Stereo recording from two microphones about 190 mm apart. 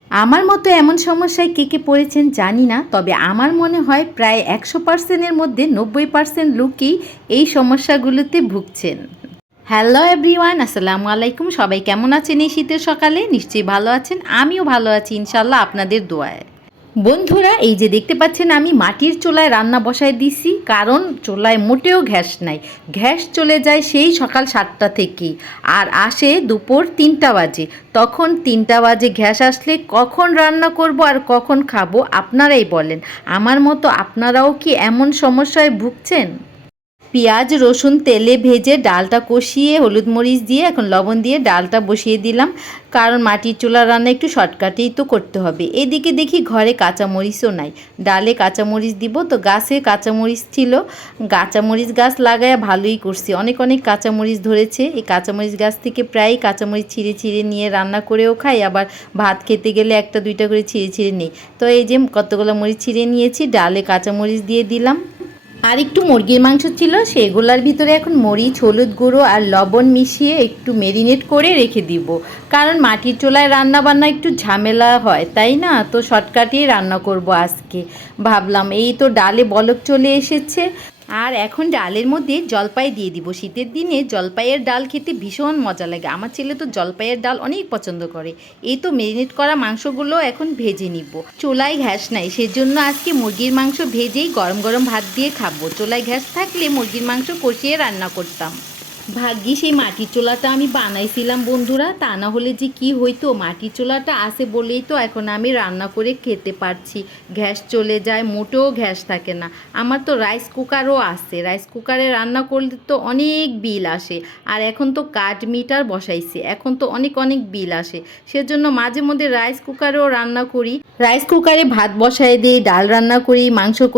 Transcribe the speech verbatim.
আমার মতো এমন সমস্যায় কে কে পড়েছেন জানি না, তবে আমার মনে হয় প্রায় একশো পার্সেন্টের মধ্যে নব্বই পার্সেন্ট লোকই এই সমস্যাগুলোতে ভুগছেন। হ্যালো এভরিওয়ান, আসসালামু আলাইকুম। সবাই কেমন আছেন এই শীতের সকালে? নিশ্চয়ই ভালো আছেন, আমিও ভালো আছি ইনশাল্লাহ আপনাদের দোয়ায়। বন্ধুরা, এই যে দেখতে পাচ্ছেন আমি মাটির চুলায় রান্না বসায় দিছি, কারণ চুলায় মোটেও গ্যাস নাই। গ্যাস চলে যায় সেই সকাল সাতটা থেকেই, আর আসে দুপুর তিনটা বাজে। তখন তিনটা বাজে গ্যাস আসলে কখন রান্না করব আর কখন খাবো আপনারাই বলেন। আমার মতো আপনারাও কি এমন সমস্যায় ভুগছেন? পেঁয়াজ রসুন তেলে ভেজে ডালটা কষিয়ে হলুদ মরিচ দিয়ে এখন লবণ দিয়ে ডালটা বসিয়ে দিলাম, কারণ মাটির চুলা রান্না একটু শর্টকাটেই তো করতে হবে। এদিকে দেখি ঘরে কাঁচামরিচও নাই, ডালে কাঁচামরিচ দিব, তো গাছে কাঁচামরিচ ছিল। কাঁচামরিচ গাছ লাগায় ভালোই করছি, অনেক অনেক কাঁচামরিচ ধরেছে। এই কাঁচামরিচ গাছ থেকে প্রায় কাঁচামরিচ ছিঁড়ে ছিঁড়ে নিয়ে রান্না করেও খাই, আবার ভাত খেতে গেলে একটা দুইটা করে ছিঁড়ে ছিঁড়ে নিই। তো এই যে কতগুলো মরিচ ছিঁড়ে নিয়েছি, ডালে কাঁচামরিচ দিয়ে দিলাম। আর একটু মুরগির মাংস ছিল, সেগুলোর ভিতরে এখন মরিচ হলুদ গুঁড়ো আর লবণ মিশিয়ে একটু মেরিনেট করে রেখে দিব, কারণ মাটির চুলায় রান্না বান্না একটু ঝামেলা হয়, তাই না? তো শর্টকাটেই রান্না করব আজকে। ভাবলাম এই তো ডালে বলক চলে এসেছে, আর এখন ডালের মধ্যে জলপাই দিয়ে দিব। শীতের দিনে জলপাইয়ের ডাল খেতে ভীষণ মজা লাগে, আমার ছেলে তো জলপাইয়ের ডাল অনেক পছন্দ করে। এই তো ম্যারিনেট করা মাংসগুলো এখন ভেজে নিব। চুলায় গ্যাস নাই, সেজন্য আজকে মুরগির মাংস ভেজেই গরম গরম ভাত দিয়ে খাবো। চুলায় গ্যাস থাকলে মুরগির মাংস কষিয়ে রান্না করতাম। ভাগ্যি সেই মাটির চুলাটা আমি বানাইছিলাম বন্ধুরা, তা না হলে যে কি হইতো। মাটির চুলাটা আছে বলেই তো এখন আমি রান্না করে খেতে পারছি। গ্যাস চলে যায়, মোটেও গ্যাস থাকে না। আমার তো রাইস কুকারও আছে, রাইস কুকারে রান্না করলে তো অনেক বিল আসে, আর এখন তো কাঠ মিটার বসাইছে, এখন তো অনেক অনেক বিল আসে। সেজন্য মাঝে মধ্যে রাইস কুকারেও রান্না করি। রাইস কুকারে ভাত বসায় দিই, ডাল রান্না করি, মাংস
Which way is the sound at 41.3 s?
5° right (ahead or behind).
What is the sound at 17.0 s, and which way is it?
A woman's voice, 40° left (ahead or behind).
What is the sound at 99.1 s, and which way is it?
Speech, 30° left (ahead or behind).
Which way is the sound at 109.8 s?
25° left (ahead or behind).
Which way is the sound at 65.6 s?
30° left (ahead or behind).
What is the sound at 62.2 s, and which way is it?
A woman's voice, 5° right (ahead or behind).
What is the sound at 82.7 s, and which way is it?
Speech, centre (ahead or behind).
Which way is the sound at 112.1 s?
20° left (ahead or behind).